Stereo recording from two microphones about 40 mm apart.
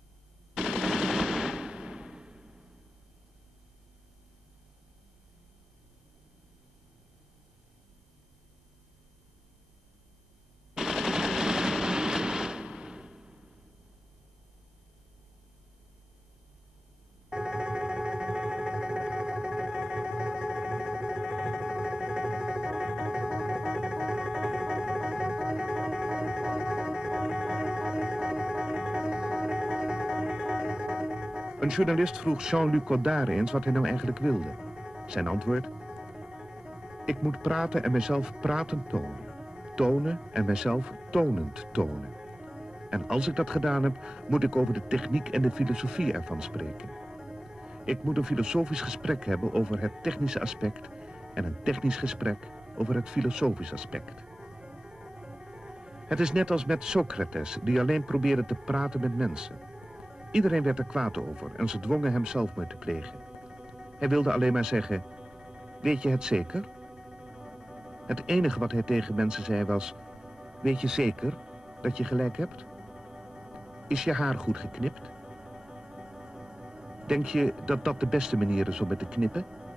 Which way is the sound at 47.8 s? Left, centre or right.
Centre.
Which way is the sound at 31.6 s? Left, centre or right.
Centre.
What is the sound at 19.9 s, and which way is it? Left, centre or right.
Music, right.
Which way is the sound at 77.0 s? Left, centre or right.
Centre.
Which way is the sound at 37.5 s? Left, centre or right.
Centre.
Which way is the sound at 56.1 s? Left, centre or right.
Right.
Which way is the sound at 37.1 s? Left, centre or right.
Centre.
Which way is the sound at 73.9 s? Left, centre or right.
Centre.